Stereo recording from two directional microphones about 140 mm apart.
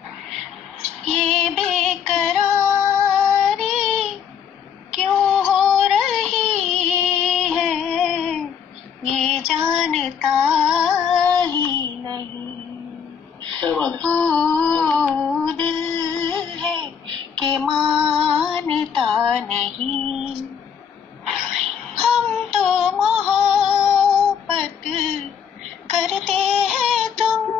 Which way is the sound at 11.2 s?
20° left (ahead or behind).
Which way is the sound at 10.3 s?
Centre (ahead or behind).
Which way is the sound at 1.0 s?
5° left (ahead or behind).